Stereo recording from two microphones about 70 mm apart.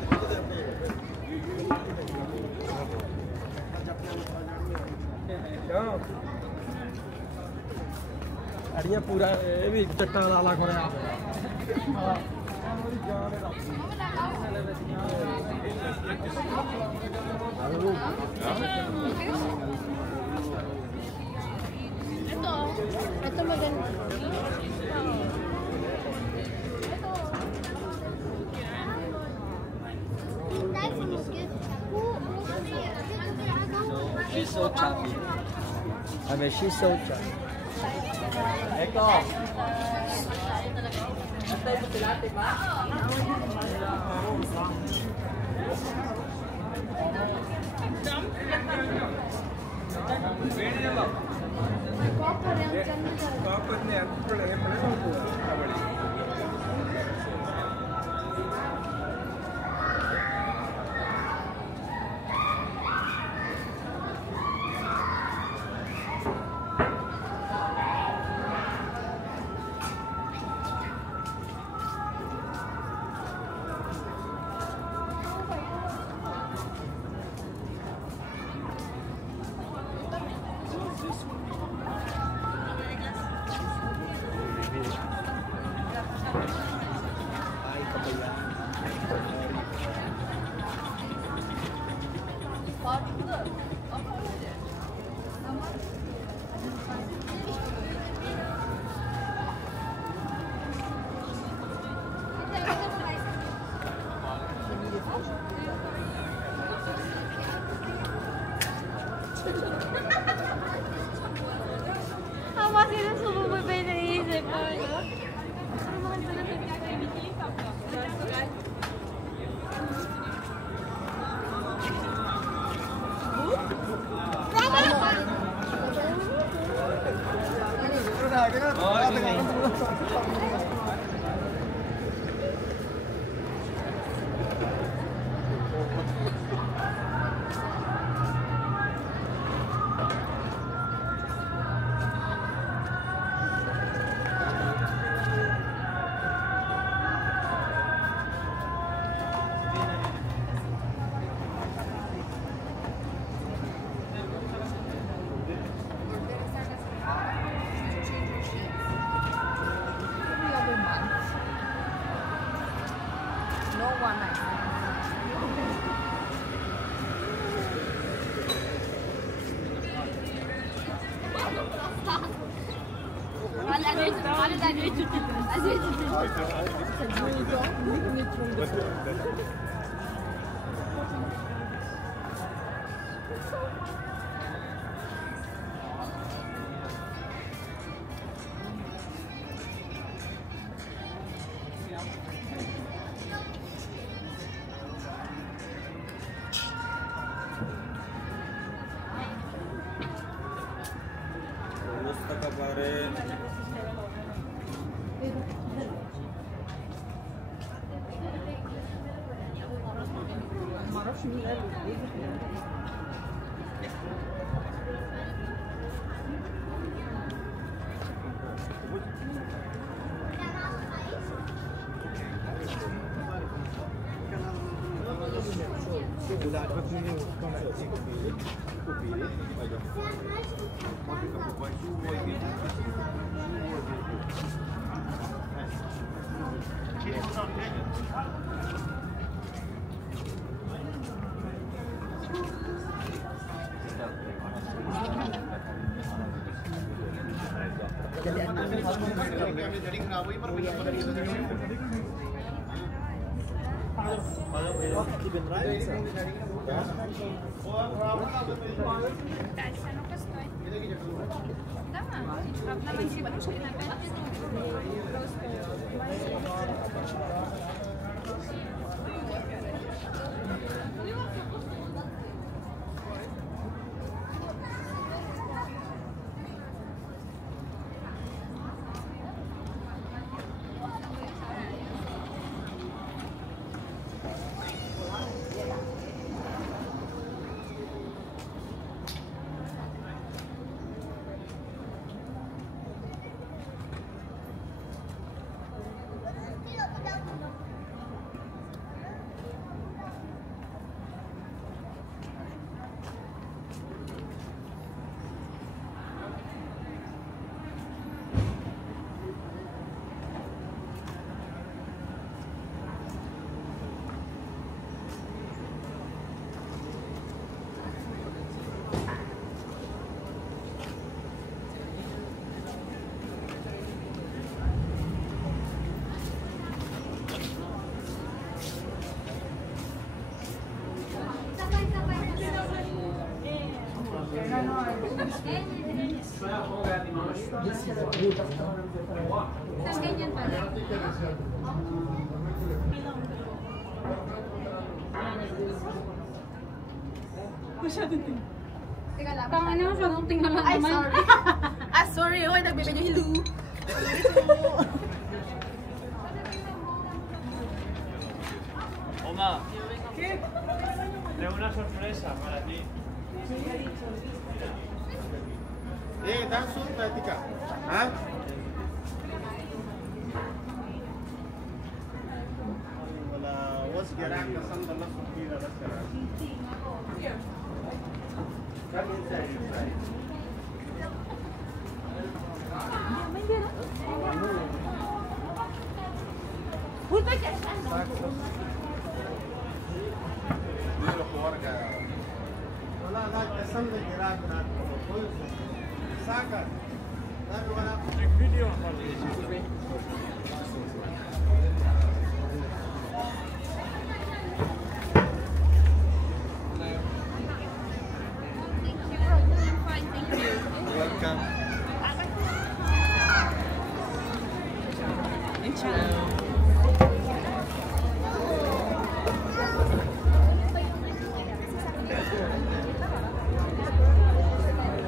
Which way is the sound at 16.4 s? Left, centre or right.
Centre.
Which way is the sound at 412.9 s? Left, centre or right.
Right.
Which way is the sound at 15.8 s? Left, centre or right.
Centre.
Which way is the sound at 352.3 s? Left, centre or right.
Right.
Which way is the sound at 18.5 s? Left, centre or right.
Centre.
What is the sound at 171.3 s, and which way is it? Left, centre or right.
Chatter, left.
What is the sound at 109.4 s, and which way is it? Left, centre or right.
Bird, right.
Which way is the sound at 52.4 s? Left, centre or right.
Right.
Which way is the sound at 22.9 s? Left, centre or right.
Left.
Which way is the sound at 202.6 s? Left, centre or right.
Left.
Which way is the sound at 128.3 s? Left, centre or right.
Centre.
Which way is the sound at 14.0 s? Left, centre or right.
Centre.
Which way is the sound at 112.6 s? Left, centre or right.
Centre.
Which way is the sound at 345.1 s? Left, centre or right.
Centre.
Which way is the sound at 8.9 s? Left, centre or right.
Left.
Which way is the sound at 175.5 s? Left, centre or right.
Centre.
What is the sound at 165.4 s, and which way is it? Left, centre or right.
Train, left.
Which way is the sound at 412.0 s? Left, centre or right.
Left.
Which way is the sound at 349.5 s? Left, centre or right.
Centre.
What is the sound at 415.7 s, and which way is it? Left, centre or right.
Music, centre.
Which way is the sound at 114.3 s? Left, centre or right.
Centre.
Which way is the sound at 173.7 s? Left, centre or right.
Centre.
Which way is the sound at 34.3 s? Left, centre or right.
Centre.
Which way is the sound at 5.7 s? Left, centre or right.
Centre.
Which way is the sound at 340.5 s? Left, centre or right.
Left.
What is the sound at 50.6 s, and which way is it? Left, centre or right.
A man's voice, right.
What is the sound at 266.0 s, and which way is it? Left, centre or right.
Speech, left.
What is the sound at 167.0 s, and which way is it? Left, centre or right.
Vehicle, left.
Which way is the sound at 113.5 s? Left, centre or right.
Centre.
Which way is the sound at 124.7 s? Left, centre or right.
Centre.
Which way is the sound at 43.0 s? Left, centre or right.
Left.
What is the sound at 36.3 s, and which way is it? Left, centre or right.
Speech, left.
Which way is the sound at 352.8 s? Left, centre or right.
Right.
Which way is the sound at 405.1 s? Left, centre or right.
Left.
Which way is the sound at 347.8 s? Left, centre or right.
Centre.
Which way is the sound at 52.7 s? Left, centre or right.
Right.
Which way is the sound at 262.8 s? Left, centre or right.
Left.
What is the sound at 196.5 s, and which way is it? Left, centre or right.
Music, left.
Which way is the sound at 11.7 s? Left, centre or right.
Centre.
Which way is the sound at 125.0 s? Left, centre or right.
Right.